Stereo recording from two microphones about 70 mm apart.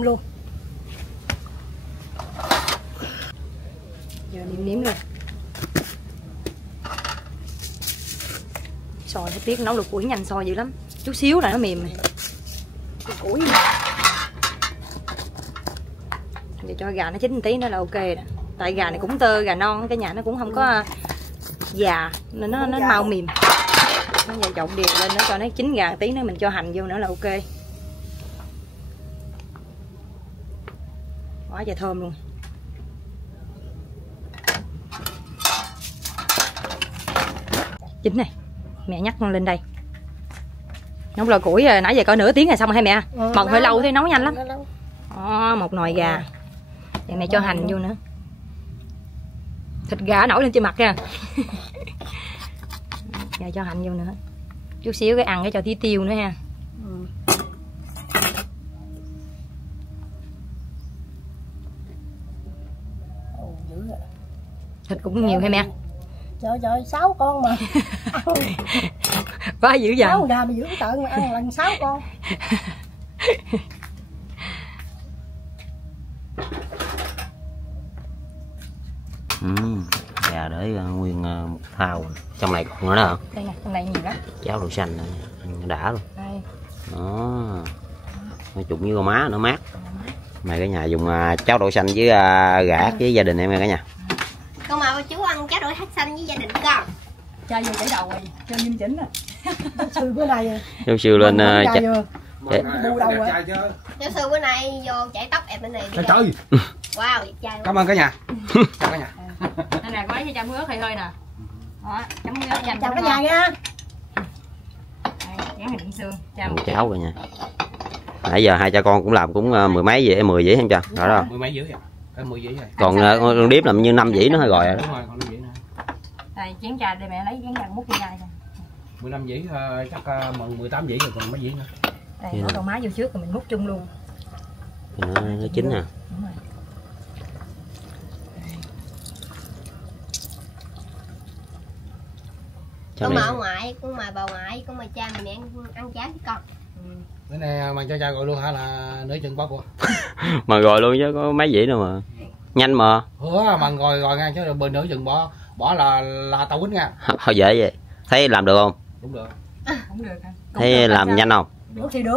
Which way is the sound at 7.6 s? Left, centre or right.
Left.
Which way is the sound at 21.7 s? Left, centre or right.
Centre.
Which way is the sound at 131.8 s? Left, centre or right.
Centre.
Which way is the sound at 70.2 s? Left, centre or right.
Left.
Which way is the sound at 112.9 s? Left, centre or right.
Centre.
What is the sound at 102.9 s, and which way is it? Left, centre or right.
Speech, right.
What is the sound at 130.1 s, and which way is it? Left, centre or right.
Speech, centre.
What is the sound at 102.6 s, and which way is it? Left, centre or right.
Speech, right.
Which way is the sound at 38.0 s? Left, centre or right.
Centre.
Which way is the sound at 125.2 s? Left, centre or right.
Centre.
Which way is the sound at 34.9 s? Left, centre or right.
Centre.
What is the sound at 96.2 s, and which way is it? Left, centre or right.
Speech, centre.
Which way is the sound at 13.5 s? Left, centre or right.
Centre.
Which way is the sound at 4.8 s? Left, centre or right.
Left.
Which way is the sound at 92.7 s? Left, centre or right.
Centre.